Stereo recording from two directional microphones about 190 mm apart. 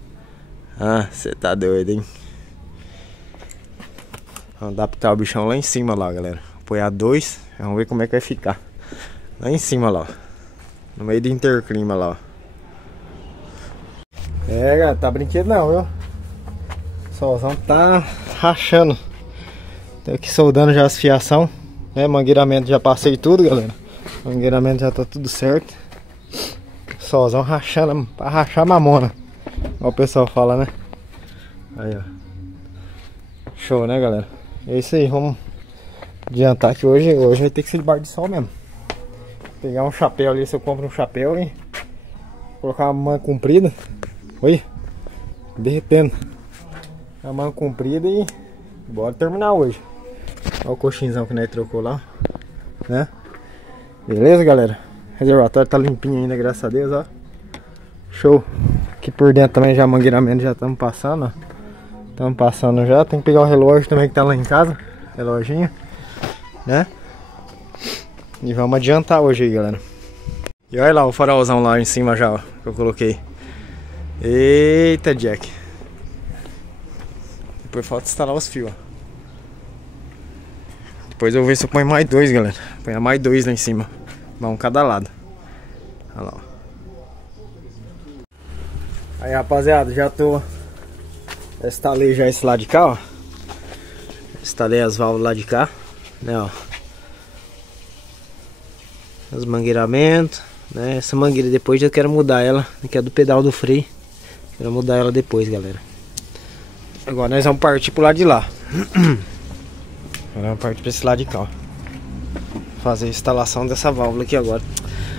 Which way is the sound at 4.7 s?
15° right (ahead or behind).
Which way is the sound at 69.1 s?
5° right (ahead or behind).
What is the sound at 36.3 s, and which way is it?
Speech, 20° right (ahead or behind).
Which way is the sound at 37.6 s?
35° right (ahead or behind).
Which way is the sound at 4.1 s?
5° left (ahead or behind).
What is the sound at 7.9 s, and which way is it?
Speech, 15° right (ahead or behind).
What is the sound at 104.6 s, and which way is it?
Speech, 10° left (ahead or behind).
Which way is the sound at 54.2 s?
20° right (ahead or behind).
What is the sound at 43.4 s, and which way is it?
Speech, 35° right (ahead or behind).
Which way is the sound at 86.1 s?
15° left (ahead or behind).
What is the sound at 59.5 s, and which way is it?
Speech, 20° right (ahead or behind).